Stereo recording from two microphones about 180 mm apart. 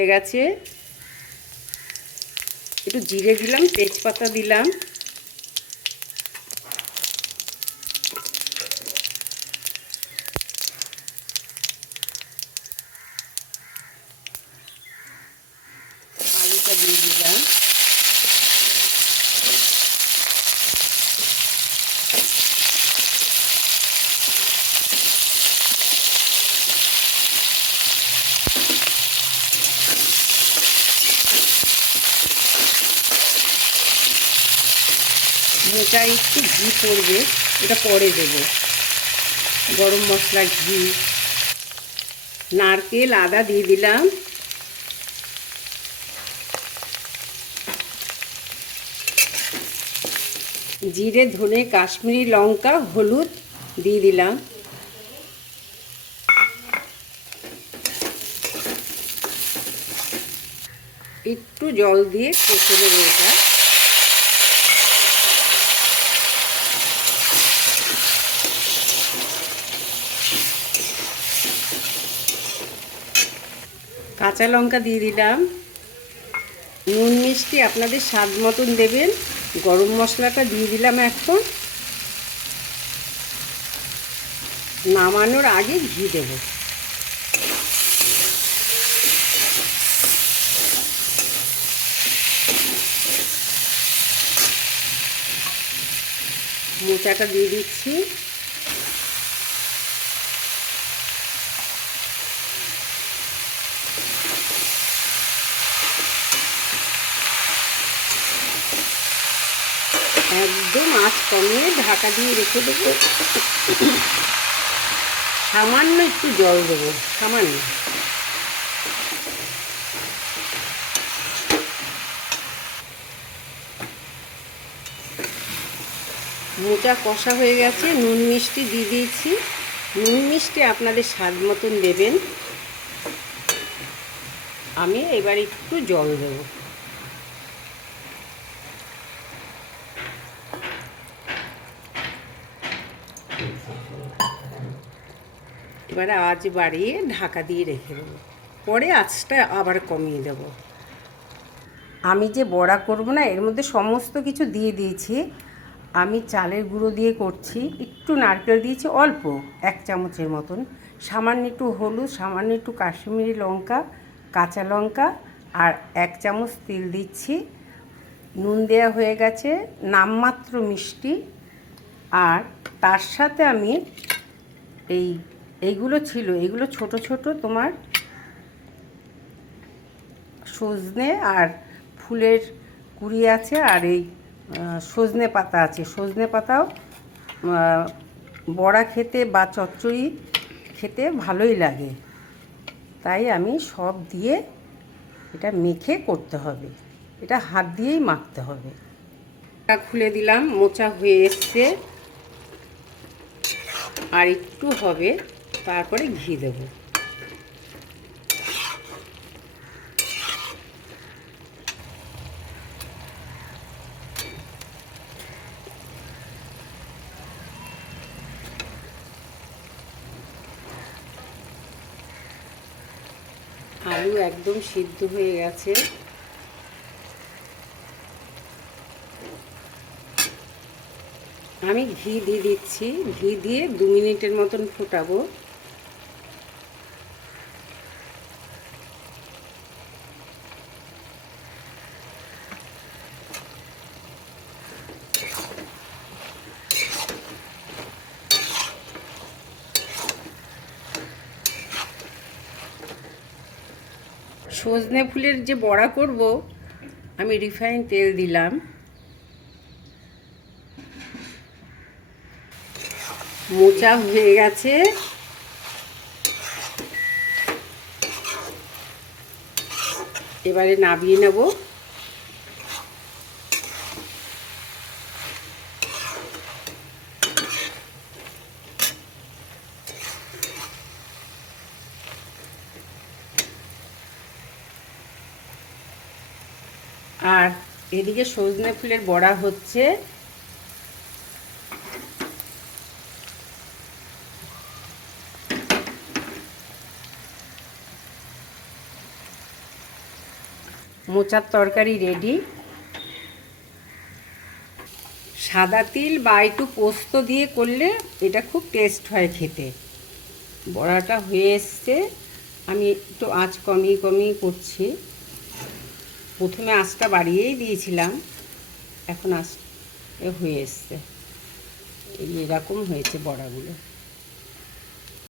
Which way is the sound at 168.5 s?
15° left (ahead or behind).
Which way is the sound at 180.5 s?
15° left (ahead or behind).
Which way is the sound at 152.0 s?
20° left (ahead or behind).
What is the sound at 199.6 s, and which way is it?
Cutlery, 50° left (ahead or behind).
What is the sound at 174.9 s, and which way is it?
Speech, 15° left (ahead or behind).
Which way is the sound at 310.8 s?
35° left (ahead or behind).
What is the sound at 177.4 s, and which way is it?
Speech, 15° left (ahead or behind).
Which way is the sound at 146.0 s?
45° left (ahead or behind).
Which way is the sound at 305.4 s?
45° left (ahead or behind).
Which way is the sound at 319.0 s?
40° left (ahead or behind).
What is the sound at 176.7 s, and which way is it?
Speech, 25° left (ahead or behind).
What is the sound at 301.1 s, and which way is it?
Speech, 20° left (ahead or behind).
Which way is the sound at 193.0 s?
15° left (ahead or behind).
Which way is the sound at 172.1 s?
15° left (ahead or behind).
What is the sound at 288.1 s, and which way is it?
Frying, 35° left (ahead or behind).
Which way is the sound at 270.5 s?
40° left (ahead or behind).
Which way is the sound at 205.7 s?
40° left (ahead or behind).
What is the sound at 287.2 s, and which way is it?
Speech, 45° left (ahead or behind).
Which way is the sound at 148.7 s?
45° left (ahead or behind).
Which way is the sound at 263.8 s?
40° left (ahead or behind).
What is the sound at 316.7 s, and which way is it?
Speech, 40° left (ahead or behind).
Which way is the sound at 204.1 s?
45° left (ahead or behind).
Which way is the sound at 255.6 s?
45° left (ahead or behind).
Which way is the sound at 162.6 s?
15° left (ahead or behind).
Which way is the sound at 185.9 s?
15° left (ahead or behind).